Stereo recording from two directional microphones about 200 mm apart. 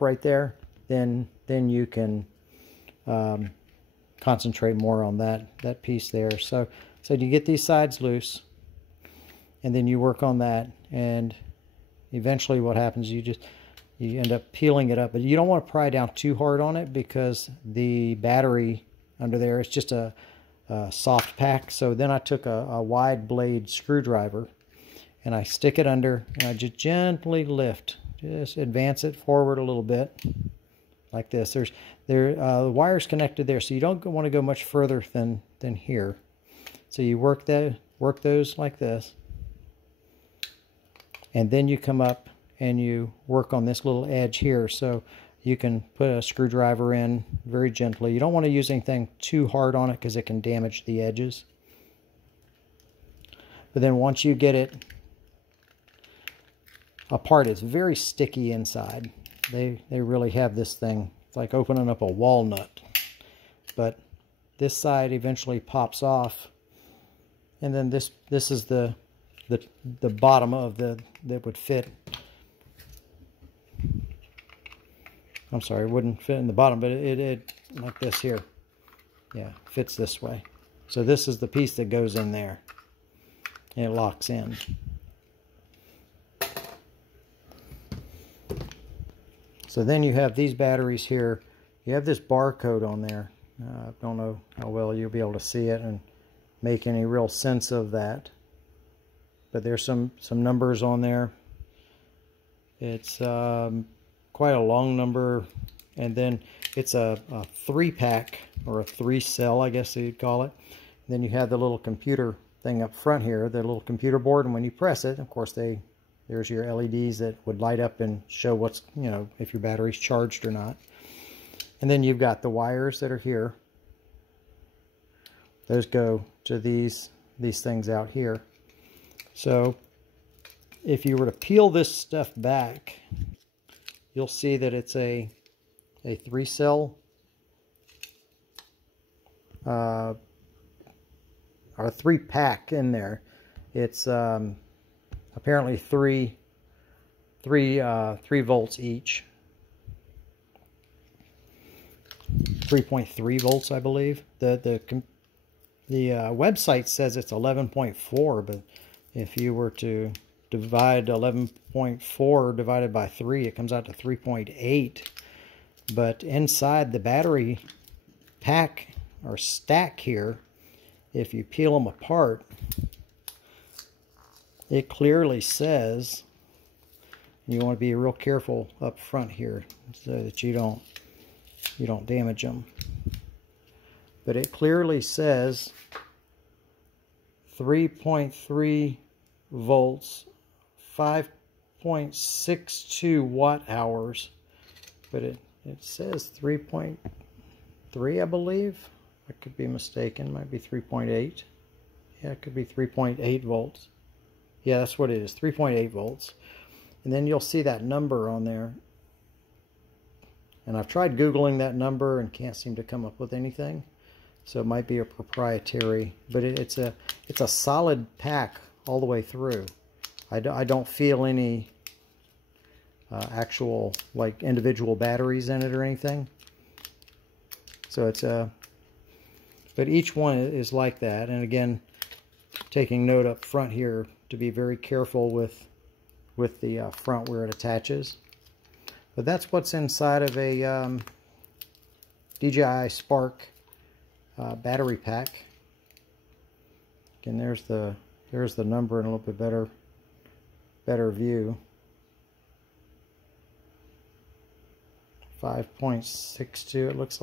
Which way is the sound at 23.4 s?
20° left (ahead or behind).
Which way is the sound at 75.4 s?
35° left (ahead or behind).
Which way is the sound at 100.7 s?
30° left (ahead or behind).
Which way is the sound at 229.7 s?
30° left (ahead or behind).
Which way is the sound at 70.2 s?
25° left (ahead or behind).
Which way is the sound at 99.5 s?
15° left (ahead or behind).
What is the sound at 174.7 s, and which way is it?
Speech, 35° left (ahead or behind).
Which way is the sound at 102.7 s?
30° left (ahead or behind).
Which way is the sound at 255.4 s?
20° left (ahead or behind).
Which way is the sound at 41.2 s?
30° left (ahead or behind).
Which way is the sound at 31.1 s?
30° left (ahead or behind).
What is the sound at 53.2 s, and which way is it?
Speech, 25° left (ahead or behind).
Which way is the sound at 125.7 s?
15° left (ahead or behind).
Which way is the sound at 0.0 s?
20° left (ahead or behind).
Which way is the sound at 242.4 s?
20° left (ahead or behind).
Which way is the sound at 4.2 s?
30° left (ahead or behind).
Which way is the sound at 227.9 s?
20° left (ahead or behind).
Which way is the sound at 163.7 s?
35° left (ahead or behind).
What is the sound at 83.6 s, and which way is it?
Speech, 35° left (ahead or behind).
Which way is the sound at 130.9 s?
30° left (ahead or behind).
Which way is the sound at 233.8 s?
35° left (ahead or behind).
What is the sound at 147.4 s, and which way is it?
Speech, 10° left (ahead or behind).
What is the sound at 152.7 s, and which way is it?
Speech, 25° left (ahead or behind).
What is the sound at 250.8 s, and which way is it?
Speech, 15° left (ahead or behind).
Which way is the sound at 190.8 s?
30° left (ahead or behind).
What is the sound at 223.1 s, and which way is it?
Speech, 15° left (ahead or behind).